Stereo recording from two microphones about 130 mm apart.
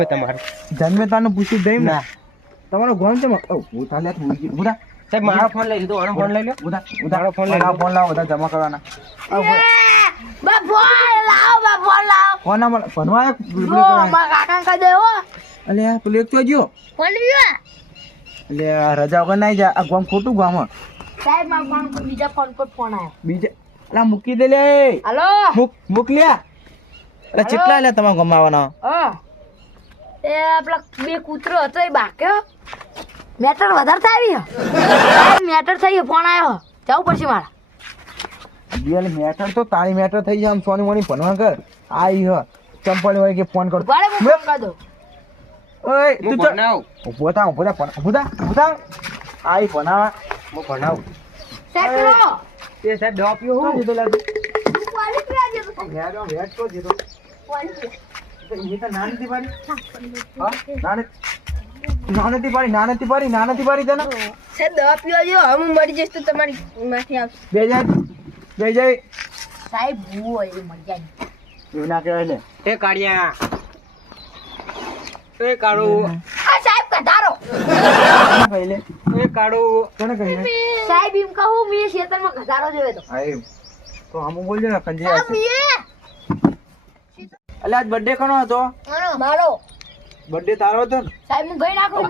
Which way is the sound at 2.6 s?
75° left (ahead or behind).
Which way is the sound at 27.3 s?
90° left.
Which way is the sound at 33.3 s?
20° left (ahead or behind).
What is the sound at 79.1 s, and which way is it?
Speech, 80° right.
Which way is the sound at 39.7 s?
25° right (ahead or behind).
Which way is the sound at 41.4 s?
45° right (ahead or behind).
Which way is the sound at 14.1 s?
30° right (ahead or behind).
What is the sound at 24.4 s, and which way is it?
Speech, 50° left (ahead or behind).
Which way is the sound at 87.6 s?
5° left (ahead or behind).